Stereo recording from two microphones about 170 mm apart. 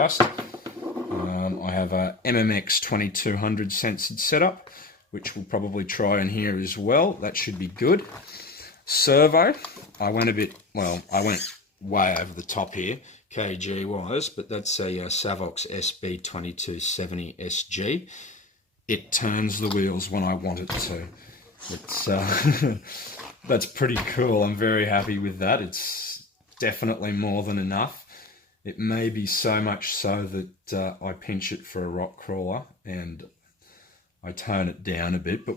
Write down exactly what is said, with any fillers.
Um, I have a M M X twenty-two hundred censored setup, which we'll probably try in here as well. That should be good. Servo, I went a bit, well, I went way over the top here, K G wise, but that's a, a Savox S B twenty-two seventy S G. It turns the wheels when I want it to. It's, uh, that's pretty cool. I'm very happy with that. It's definitely more than enough. It may be so much so that uh, I pinch it for a rock crawler and I tone it down a bit, but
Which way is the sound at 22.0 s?
55° left (ahead or behind).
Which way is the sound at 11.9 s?
55° left (ahead or behind).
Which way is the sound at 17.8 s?
45° left (ahead or behind).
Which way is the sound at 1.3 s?
55° left (ahead or behind).